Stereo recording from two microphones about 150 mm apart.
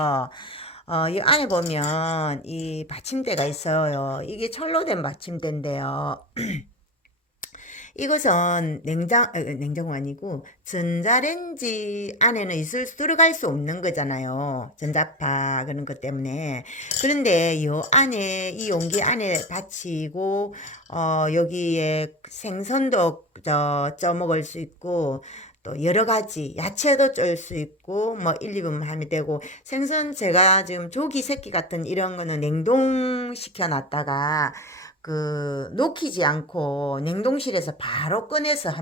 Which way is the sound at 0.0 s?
40° left (ahead or behind).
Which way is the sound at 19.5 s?
55° left (ahead or behind).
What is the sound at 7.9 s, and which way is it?
Speech, 60° left (ahead or behind).